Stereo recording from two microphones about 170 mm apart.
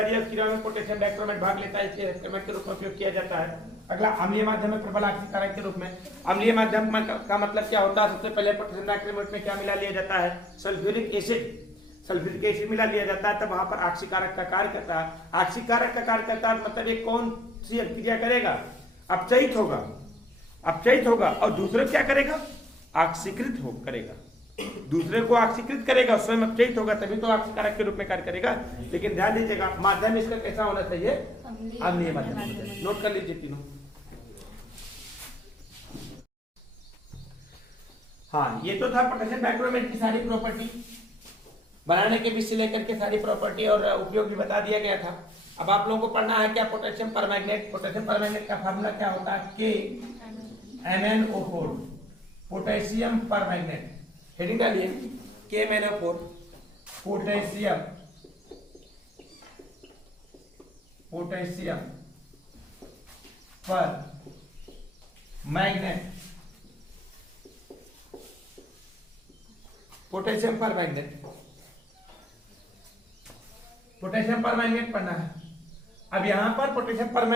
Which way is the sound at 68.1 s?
Centre (ahead or behind).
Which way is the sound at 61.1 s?
5° right (ahead or behind).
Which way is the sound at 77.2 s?
15° right (ahead or behind).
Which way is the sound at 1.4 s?
35° right (ahead or behind).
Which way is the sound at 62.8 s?
Centre (ahead or behind).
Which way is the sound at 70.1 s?
10° right (ahead or behind).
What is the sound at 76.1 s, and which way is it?
A man's voice, centre (ahead or behind).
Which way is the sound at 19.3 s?
20° left (ahead or behind).